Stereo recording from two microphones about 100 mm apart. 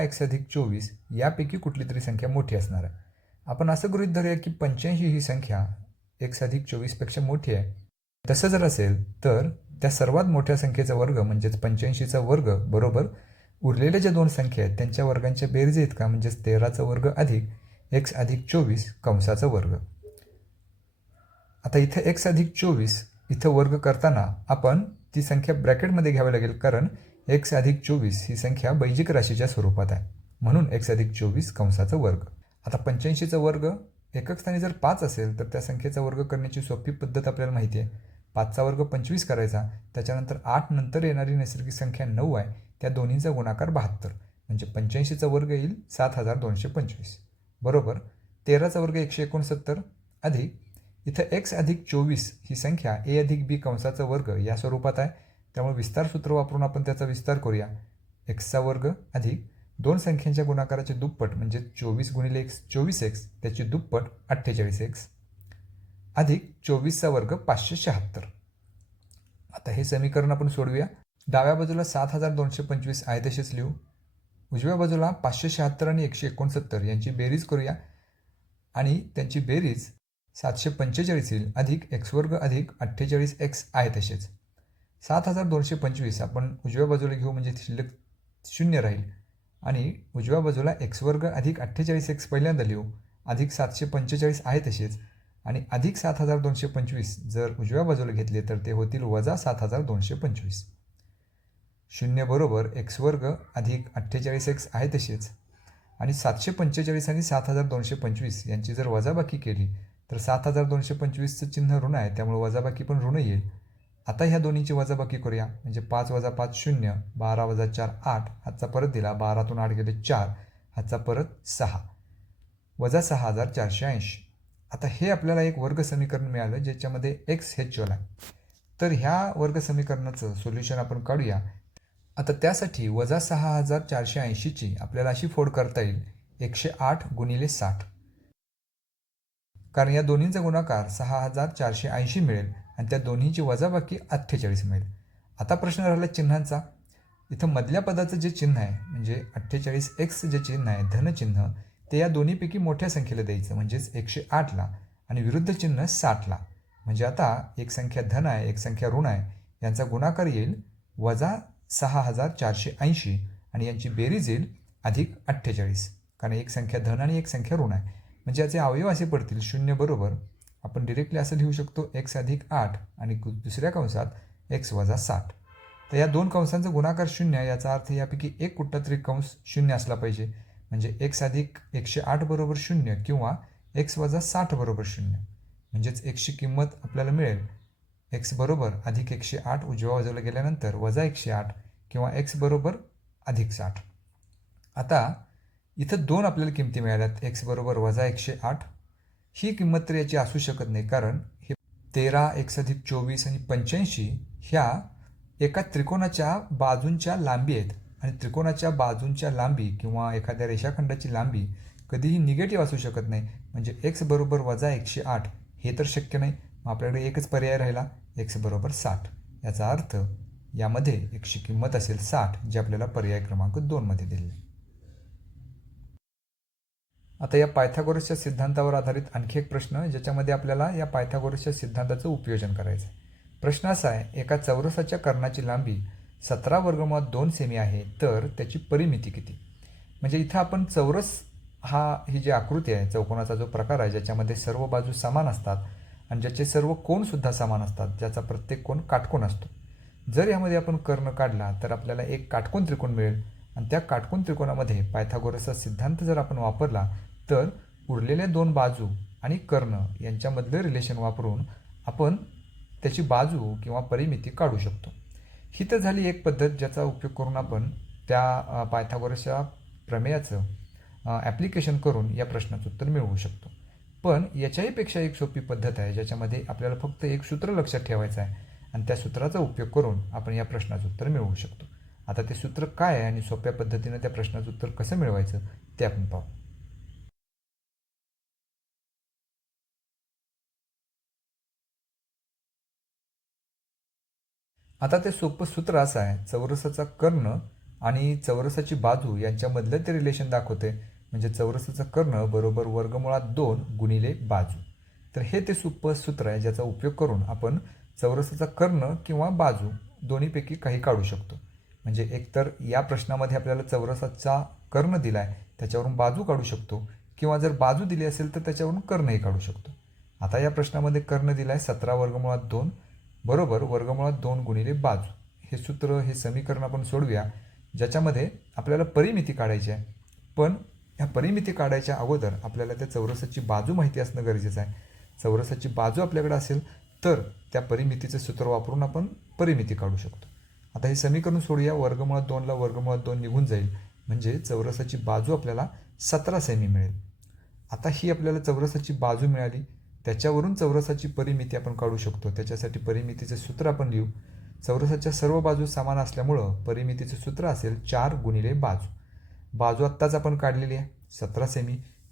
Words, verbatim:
X अधिक चोवीस यापैकी कुठली तरी संख्या मोठी असणार आहे. आपण असं गृहीत धरूया की पंच्याऐंशी ही संख्या एक्स अधिक चोवीसपेक्षा मोठी आहे. तसं जर असेल तर त्या सर्वात मोठ्या संख्येचा वर्ग म्हणजेच पंच्याऐंशीचा वर्ग बरोबर उरलेल्या ज्या दोन संख्या आहेत त्यांच्या वर्गांच्या बेरजे इतका म्हणजेच तेराचा वर्ग अधिक एक्स अधिक चोवीस कंसाचा वर्ग. आता इथं एक्स अधिक चोवीस इथं वर्ग करताना आपण ती संख्या ब्रॅकेटमध्ये घ्यावी लागेल, कारण एक्स अधिक चोवीस ही संख्या बैजिक राशीच्या स्वरूपात आहे, म्हणून एक्स अधिक चोवीस कंसाचा वर्ग. आता पंच्याऐंशीचा वर्ग एकक स्थानी जर पाच असेल तर त्या संख्येचा वर्ग करण्याची सोपी पद्धत आपल्याला माहिती आहे. पाचचा वर्ग पंचवीस करायचा, त्याच्यानंतर आठ नंतर येणारी नैसर्गिक संख्या नऊ आहे, त्या दोन्हींचा गुणाकार बहात्तर, म्हणजे पंच्याऐंशीचा वर्ग येईल सात हजार दोनशे पंचवीस बरोबर तेराचा वर्ग एकशे एकोणसत्तर अधिक इथं एक्स अधिक चोवीस ही संख्या ए अधिक बी कंसाचा वर्ग या स्वरूपात आहे, त्यामुळे विस्तार सूत्र वापरून आपण त्याचा विस्तार करूया. एक्सचा वर्ग अधिक दोन संख्यांच्या गुणाकाराचे दुप्पट म्हणजे चोवीस गुणिले एक्स चोवीस एक्स त्याची दुप्पट अठ्ठेचाळीस एक्स अधिक चोवीसचा वर्ग पाचशे शहात्तर. आता हे समीकरण आपण सोडवूया. डाव्या बाजूला सात हजार दोनशे पंचवीस आहे तसेच लिहू, उजव्या बाजूला पाचशे शहात्तर आणि एकशे एकोणसत्तर यांची बेरीज करूया आणि त्यांची बेरीज सातशे पंचेचाळीस येईल अधिक एक्स वर्ग अधिक अठ्ठेचाळीस एक्स आहे तसेच. सात हजार दोनशे पंचवीस आपण उजव्या बाजूला घेऊ म्हणजे शिल्लक शून्य राहील आणि उजव्या बाजूला एक्स वर्ग अधिक अठ्ठेचाळीस एक्स पहिल्यांदा लिहू अधिक सातशे पंचेचाळीस आहे तसेच आणि अधिक सात हजार दोनशे पंचवीस जर उजव्या बाजूला घेतले तर ते होतील वजा सात हजार दोनशे पंचवीस. शून्य बरोबर एक्स वर्ग अधिक अठ्ठेचाळीस एक्स आहे तसेच आणि सातशे पंचेचाळीस आणि सात हजार दोनशे पंचवीस यांची जर वजाबाकी केली तर सात हजार दोनशे पंचवीसचं चिन्ह ऋण आहे, त्यामुळे वजाबाकी पण ऋण येईल. आता ह्या दोन्हीची वजाबाकी करूया म्हणजे पाच वजा पाच शून्य, बारा वजा चार आठ, हातचा परत दिला, बारातून आठ गेले चार, हातचा परत सहा, वजा सहा हजार चारशे ऐंशी. आता हे आपल्याला एक वर्ग समीकरण मिळालं ज्याच्यामध्ये एक्स हे चल आहे. तर ह्या वर्ग समीकरणाचं सोल्युशन आपण काढूया. आता त्यासाठी वजा सहा हजार चारशे ऐंशीची आपल्याला अशी फोड करता येईल एकशे आठ गुणिले साठ, कारण या दोन्हींचा गुणाकार सहा हजार चारशे ऐंशी मिळेल आणि त्या दोन्हीची वजाबाकी अठ्ठेचाळीस मिळेल. आता प्रश्न राहिला चिन्हांचा. इथं मधल्या पदाचं जे चिन्ह आहे म्हणजे अठ्ठेचाळीस एक्स जे चिन्ह आहे धनचिन्ह ते या दोन्हीपैकी मोठ्या संख्येला द्यायचं म्हणजेच एकशे आठला आणि विरुद्ध चिन्ह साठला. म्हणजे आता एक संख्या धन आहे एक संख्या ऋण आहे, यांचा गुणाकार येईल वजा सहा हजार चारशे ऐंशी आणि यांची बेरीज येईल अधिक अठ्ठेचाळीस, कारण एक संख्या धन आणि एक संख्या ऋण आहे. म्हणजे याचे अवयव असे पडतील शून्य बरोबर आपण डिरेक्टली असं लिहू शकतो एक्स अधिक आठ आणि दुसऱ्या कंसात एक्स वजा साठ. तर या दोन कंसांचा गुणाकार शून्य, याचा अर्थ यापैकी एक कुठला तरी कंस शून्य असला पाहिजे, म्हणजे एक्स अधिक एकशे आठ बरोबर शून्य किंवा एक्स वजा साठ बरोबर शून्य. म्हणजेच एक्सची किंमत आपल्याला मिळेल एक्स बरोबर अधिक एकशे आठ उजव्या बाजूला गेल्यानंतर वजा एकशे आठ किंवा एक्स बरोबर अधिक साठ. आता इथं दोन आपल्याला किमती मिळाल्यात, एक्स बरोबर वजा एकशे आठ. ही किंमत तर याची असू शकत नाही, कारण हे तेरा एक्स अधिक चोवीस आणि पंच्याऐंशी ह्या एका त्रिकोणाच्या बाजूंच्या लांबी आहेत. आणि त्रिकोणाच्या बाजूंच्या लांबी किंवा एखाद्या रेषाखंडाची लांबी कधीही निगेटिव्ह असू शकत नाही. म्हणजे एक्स बरोबर वजा एकशे आठ हे तर शक्य नाही. मग आपल्याकडे एकच पर्याय राहिला, एक्स बरोबर साठ. याचा अर्थ यामध्ये एकची किंमत असेल साठ, जे आपल्याला पर्याय क्रमांक दोनमध्ये दिले. आता या पायथागोरसच्या सिद्धांतावर आधारित आणखी एक प्रश्न, ज्याच्यामध्ये आपल्याला या पायथागोरसच्या सिद्धांताचं उपयोजन करायचं आहे. प्रश्न असा आहे, एका चौरसाच्या कर्णाची लांबी सतरा वर्गमुळात दोन सेमी आहे, तर त्याची परिमिती किती? म्हणजे इथं आपण चौरस हा ही जी आकृती आहे, चौकोनाचा जो प्रकार आहे, ज्याच्यामध्ये सर्व बाजू समान असतात आणि ज्याचे सर्व कोणसुद्धा समान असतात, ज्याचा प्रत्येक कोण काटकोन असतो. जर यामध्ये आपण कर्ण काढला तर आपल्याला एक काटकोन त्रिकोण मिळेल आणि त्या काटकोन त्रिकोणामध्ये पायथागोरसचा सिद्धांत जर आपण वापरला तर उरलेल्या दोन बाजू आणि कर्ण यांच्यामधलं रिलेशन वापरून आपण त्याची बाजू किंवा परिमिती काढू शकतो. ही तर झाली एक पद्धत, ज्याचा उपयोग करून आपण त्या पायथागोरसच्या प्रमेयाचं ॲप्लिकेशन करून या प्रश्नाचं उत्तर मिळवू शकतो. पण याच्याहीपेक्षा एक सोपी पद्धत आहे, ज्याच्यामध्ये आपल्याला फक्त एक सूत्र लक्षात ठेवायचं आहे आणि त्या सूत्राचा उपयोग करून आपण या प्रश्नाचं उत्तर मिळवू शकतो. आता ते सूत्र काय आहे आणि सोप्या पद्धतीनं त्या प्रश्नाचं उत्तर कसं मिळवायचं ते आपण पाहू. आता ते सोपं सूत्र असं आहे, चौरसाचा कर्ण आणि चौरसाची बाजू यांच्यामधलं ते रिलेशन दाखवते. म्हणजे चौरसाचा कर्ण बरोबर वर्गमुळात दोन गुणिले बाजू. तर हे ते सोपं सूत्र आहे, ज्याचा उपयोग करून आपण चौरसाचा कर्ण किंवा बाजू दोन्हीपैकी काही काढू शकतो. म्हणजे एकतर या प्रश्नामध्ये आपल्याला चौरसाचा कर्ण दिला आहे, त्याच्यावरून बाजू काढू शकतो, किंवा जर बाजू दिली असेल तर त्याच्यावरून कर्णही काढू शकतो. आता या प्रश्नामध्ये कर्ण दिला आहे सतरा वर्गमुळात दोन बरोबर वर्गमुळात दोन गुणिले बाजू. हे सूत्र, हे समीकरण आपण सोडूया, ज्याच्यामध्ये आपल्याला परिमिती काढायची आहे. पण ह्या परिमिती काढायच्या अगोदर आपल्याला त्या चौरसाची बाजू माहिती असणं गरजेचं आहे. चौरसाची बाजू आपल्याकडे असेल तर त्या परिमितीचं सूत्र वापरून आपण परिमिती काढू शकतो. आता हे समीकरण सोडूया, वर्गमुळात दोनला वर्गमुळात दोन निघून जाईल, म्हणजे चौरसाची बाजू आपल्याला सतरा सेमी मिळेल. आता ही आपल्याला चौरसाची बाजू मिळाली, त्याच्यावरून चौरसाची परिमिती आपण काढू शकतो. त्याच्यासाठी परिमितीचं सूत्र आपण लिहू. चौरसाच्या सर्व बाजू समान असल्यामुळं परिमितीचं सूत्र असेल चार गुणिले बाजू. बाजू आत्ताच आपण काढलेली आहे सतरा सेमी,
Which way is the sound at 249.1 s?
10° right (ahead or behind).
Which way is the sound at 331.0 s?
25° right (ahead or behind).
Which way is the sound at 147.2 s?
30° right (ahead or behind).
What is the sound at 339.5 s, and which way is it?
A man's voice, 30° right (ahead or behind).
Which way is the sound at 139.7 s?
35° right (ahead or behind).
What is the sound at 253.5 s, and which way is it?
Speech, 20° right (ahead or behind).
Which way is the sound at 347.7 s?
30° right (ahead or behind).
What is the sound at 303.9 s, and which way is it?
Speech, 25° right (ahead or behind).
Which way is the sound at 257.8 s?
20° right (ahead or behind).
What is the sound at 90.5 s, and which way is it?
Speech, 35° right (ahead or behind).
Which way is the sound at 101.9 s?
30° right (ahead or behind).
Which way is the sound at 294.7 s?
20° right (ahead or behind).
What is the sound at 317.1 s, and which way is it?
Speech, 20° right (ahead or behind).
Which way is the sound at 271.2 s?
20° right (ahead or behind).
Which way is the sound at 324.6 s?
25° right (ahead or behind).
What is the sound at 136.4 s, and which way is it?
Speech, 25° right (ahead or behind).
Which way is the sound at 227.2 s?
25° right (ahead or behind).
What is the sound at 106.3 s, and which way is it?
Speech, 30° right (ahead or behind).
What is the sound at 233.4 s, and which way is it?
Speech, 15° right (ahead or behind).